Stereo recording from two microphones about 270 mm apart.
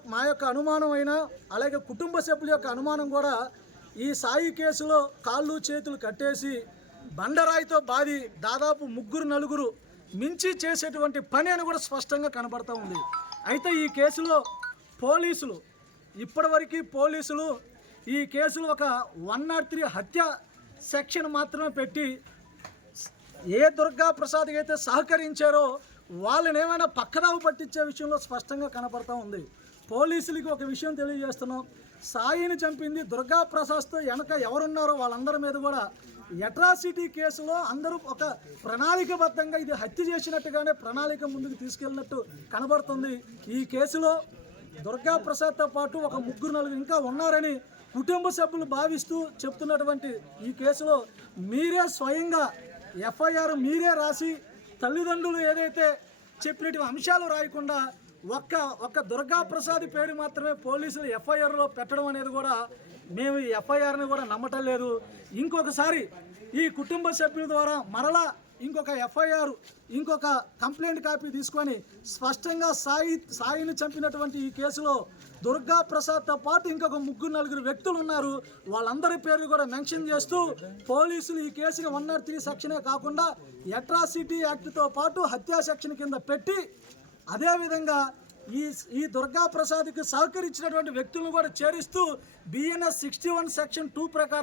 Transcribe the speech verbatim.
మా యొక్క అనుమానం అయినా అలాగే కుటుంబ సభ్యుల యొక్క అనుమానం కూడా ఈ సాయి కేసులో కాళ్ళు చేతులు కట్టేసి బండరాయితో బాది దాదాపు ముగ్గురు నలుగురు మించి చేసేటువంటి పని అని కూడా స్పష్టంగా కనబడుతూ ఉంది. అయితే ఈ కేసులో పోలీసులు ఇప్పటివరకు పోలీసులు ఈ కేసులో ఒక వన్ నాట్ త్రీ హత్య సెక్షన్ మాత్రమే పెట్టి ఏ దుర్గా ప్రసాద్కి అయితే సహకరించారో వాళ్ళని ఏమైనా పక్కదావు పట్టించే విషయంలో స్పష్టంగా కనపడుతూ ఉంది. పోలీసులకి ఒక విషయం తెలియజేస్తున్నాం, సాయిని చంపింది దుర్గా ప్రసాద్తో వెనక ఎవరున్నారో వాళ్ళందరి మీద కూడా అట్రాసిటీ కేసులో అందరూ ఒక ప్రణాళికబద్ధంగా ఇది హత్య చేసినట్టుగానే ప్రణాళిక ముందుకు తీసుకెళ్ళినట్టు కనబడుతుంది. ఈ కేసులో దుర్గా ప్రసాద్తో పాటు ఒక ముగ్గురు నలుగురు ఇంకా ఉన్నారని కుటుంబ సభ్యులు భావిస్తూ చెప్తున్నటువంటి ఈ కేసులో మీరే స్వయంగా ఎఫ్ఐఆర్ మీరే రాసి తల్లిదండ్రులు ఏదైతే చెప్పినటువంటి అంశాలు రాయకుండా ఒక్క ఒక్క దుర్గా ప్రసాద్ పేరు మాత్రమే పోలీసులు ఎఫ్ఐఆర్లో పెట్టడం అనేది కూడా మేము ఈ ఎఫ్ఐఆర్ని కూడా నమ్మటం లేదు. ఇంకొకసారి ఈ కుటుంబ సభ్యుల ద్వారా మరలా ఇంకొక ఎఫ్ఐఆర్ ఇంకొక కంప్లైంట్ కాపీ తీసుకొని స్పష్టంగా సాయి సాయిని చంపినటువంటి ఈ కేసులో దుర్గా ప్రసాద్తో పాటు ఇంకొక ముగ్గురు నలుగురు వ్యక్తులు ఉన్నారు, వాళ్ళందరి పేర్లు కూడా మెన్షన్ చేస్తూ పోలీసులు ఈ కేసుని వన్ నాట్ త్రీ సెక్షనే కాకుండా అట్రాసిటీ యాక్ట్తో పాటు హత్యా సెక్షన్ కింద పెట్టి అదేవిధంగా ఈ ఈ దుర్గా ప్రసాద్కి సహకరించినటువంటి వ్యక్తులను కూడా చేరిస్తూ BNS sixty one section two ప్రకారం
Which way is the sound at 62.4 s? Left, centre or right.
Centre.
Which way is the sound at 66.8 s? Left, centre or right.
Centre.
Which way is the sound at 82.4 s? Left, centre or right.
Left.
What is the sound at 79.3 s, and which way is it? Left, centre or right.
A man's voice, centre.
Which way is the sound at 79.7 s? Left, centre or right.
Centre.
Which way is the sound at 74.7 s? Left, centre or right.
Left.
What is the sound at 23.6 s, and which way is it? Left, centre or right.
A man's voice, centre.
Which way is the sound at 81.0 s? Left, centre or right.
Left.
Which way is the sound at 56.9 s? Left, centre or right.
Centre.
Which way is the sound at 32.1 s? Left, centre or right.
Left.